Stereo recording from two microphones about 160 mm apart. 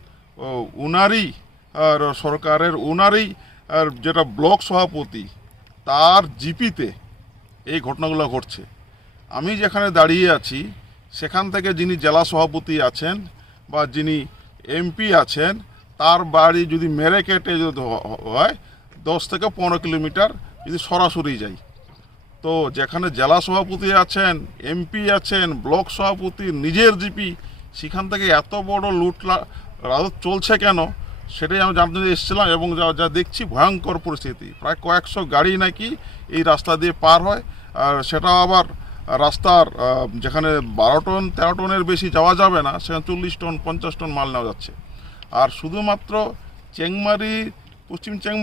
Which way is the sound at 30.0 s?
Centre (ahead or behind).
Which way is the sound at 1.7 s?
30° left (ahead or behind).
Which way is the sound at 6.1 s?
30° left (ahead or behind).